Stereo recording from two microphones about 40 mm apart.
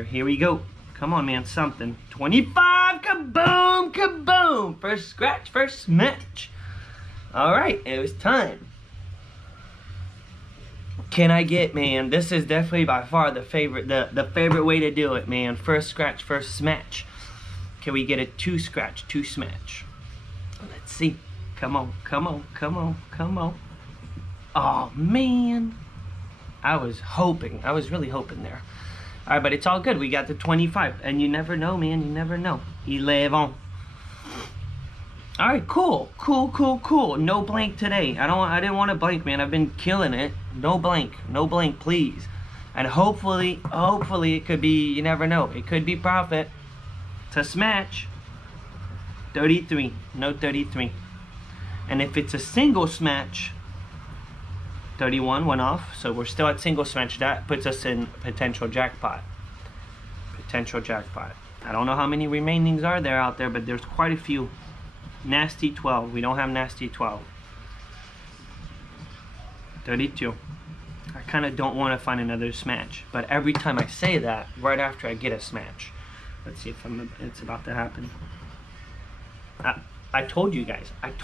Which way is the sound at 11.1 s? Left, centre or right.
Centre.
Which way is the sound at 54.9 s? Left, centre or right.
Left.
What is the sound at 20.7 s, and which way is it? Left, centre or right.
Speech, left.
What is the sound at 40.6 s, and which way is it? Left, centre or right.
Speech, left.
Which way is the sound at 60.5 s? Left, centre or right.
Centre.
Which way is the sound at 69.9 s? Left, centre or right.
Left.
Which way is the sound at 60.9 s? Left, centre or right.
Left.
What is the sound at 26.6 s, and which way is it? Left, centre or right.
Speech, left.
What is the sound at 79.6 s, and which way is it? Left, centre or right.
Speech, left.